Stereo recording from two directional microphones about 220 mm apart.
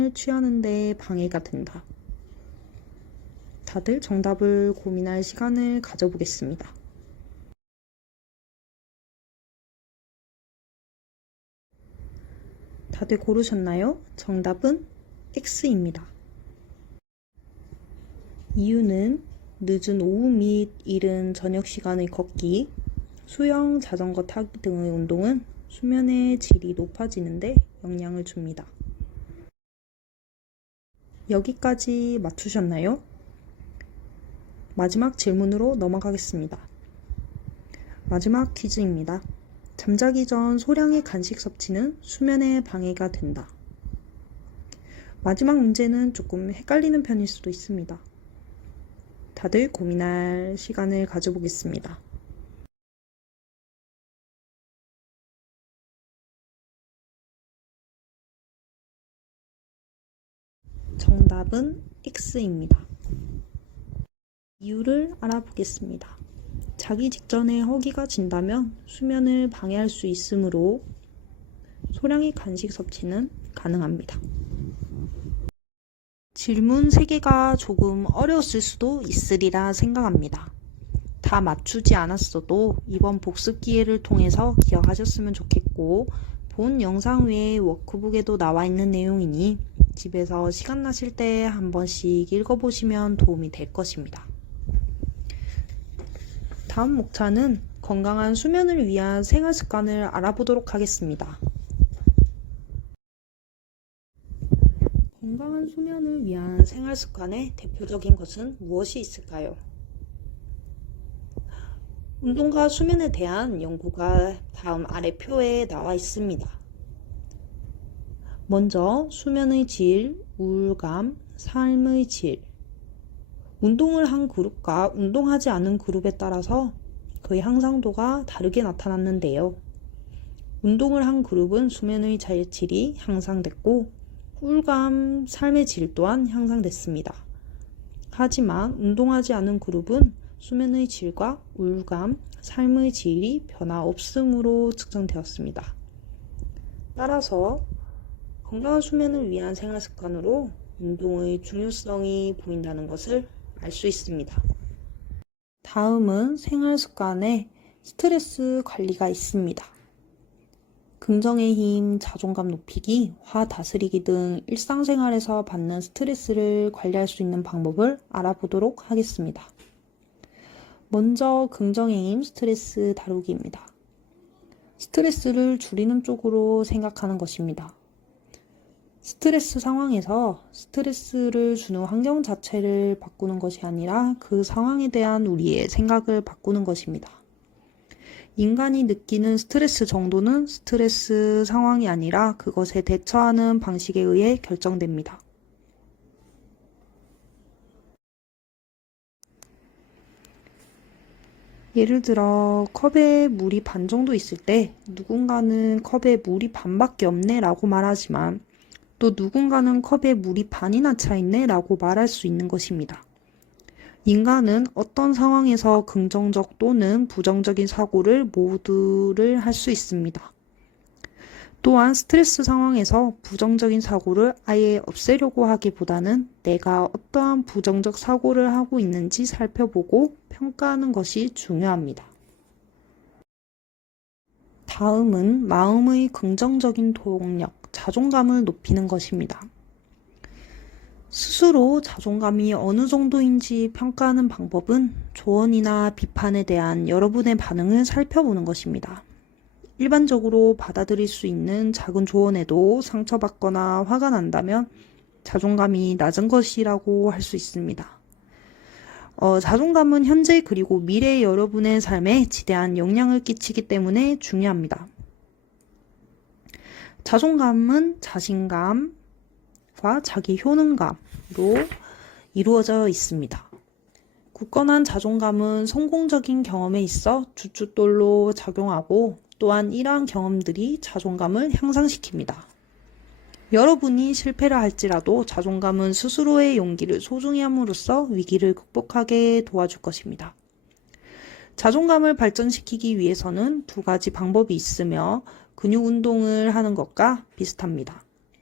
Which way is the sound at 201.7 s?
35° left (ahead or behind).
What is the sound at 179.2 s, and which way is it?
Speech, 25° left (ahead or behind).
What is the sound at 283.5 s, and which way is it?
Speech, 35° left (ahead or behind).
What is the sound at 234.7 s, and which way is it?
Speech, 30° left (ahead or behind).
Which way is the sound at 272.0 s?
35° left (ahead or behind).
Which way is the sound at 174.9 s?
25° left (ahead or behind).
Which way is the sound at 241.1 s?
35° left (ahead or behind).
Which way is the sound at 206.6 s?
40° left (ahead or behind).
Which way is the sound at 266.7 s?
40° left (ahead or behind).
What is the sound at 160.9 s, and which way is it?
Speech, 20° left (ahead or behind).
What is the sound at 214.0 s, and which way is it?
Speech, 40° left (ahead or behind).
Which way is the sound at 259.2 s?
40° left (ahead or behind).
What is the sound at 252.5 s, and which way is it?
Speech, 40° left (ahead or behind).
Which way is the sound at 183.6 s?
30° left (ahead or behind).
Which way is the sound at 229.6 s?
40° left (ahead or behind).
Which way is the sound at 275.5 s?
30° left (ahead or behind).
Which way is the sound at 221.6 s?
40° left (ahead or behind).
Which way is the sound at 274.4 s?
30° left (ahead or behind).